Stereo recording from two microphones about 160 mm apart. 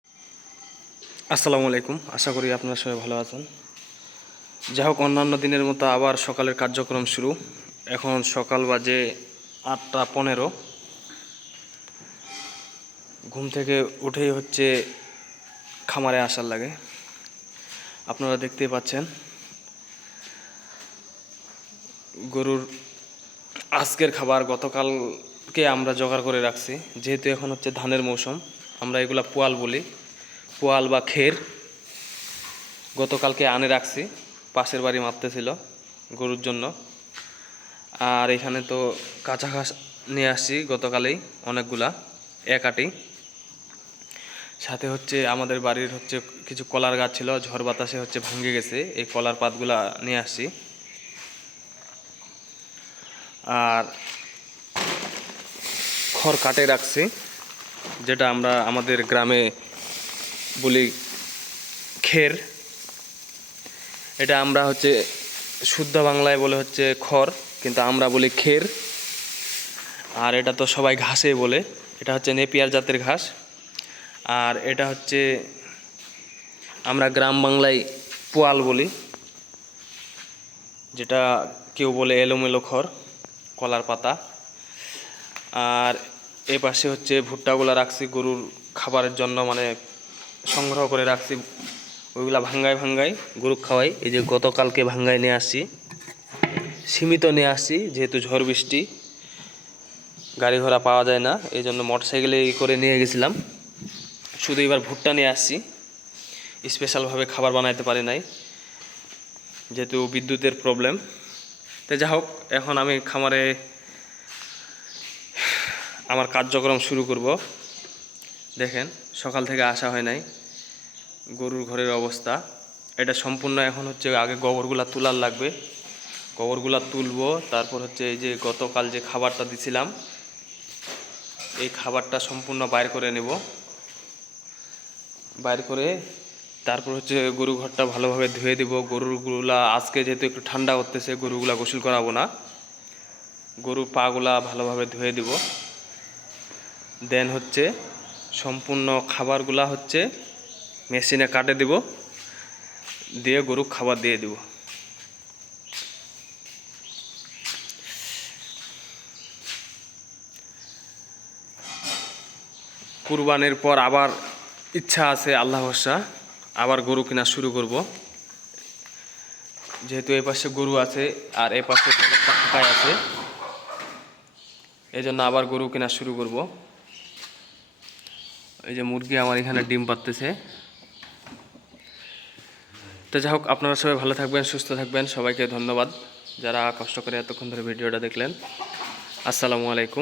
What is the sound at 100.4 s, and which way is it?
A man's voice, 5° right (ahead or behind).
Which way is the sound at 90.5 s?
10° left (ahead or behind).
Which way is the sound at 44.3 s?
Centre (ahead or behind).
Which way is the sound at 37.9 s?
10° right (ahead or behind).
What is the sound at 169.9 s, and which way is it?
A man's voice, centre (ahead or behind).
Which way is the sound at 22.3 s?
Centre (ahead or behind).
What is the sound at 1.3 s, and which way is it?
Speech, 5° right (ahead or behind).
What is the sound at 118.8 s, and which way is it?
A man's voice, centre (ahead or behind).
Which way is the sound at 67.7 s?
20° right (ahead or behind).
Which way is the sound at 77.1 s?
30° right (ahead or behind).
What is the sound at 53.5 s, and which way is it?
Speech, 5° right (ahead or behind).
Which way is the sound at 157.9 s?
Centre (ahead or behind).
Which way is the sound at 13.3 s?
20° right (ahead or behind).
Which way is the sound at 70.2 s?
Centre (ahead or behind).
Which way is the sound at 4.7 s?
15° right (ahead or behind).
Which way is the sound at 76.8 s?
15° right (ahead or behind).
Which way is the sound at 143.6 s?
5° right (ahead or behind).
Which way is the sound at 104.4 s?
Centre (ahead or behind).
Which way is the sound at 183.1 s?
10° right (ahead or behind).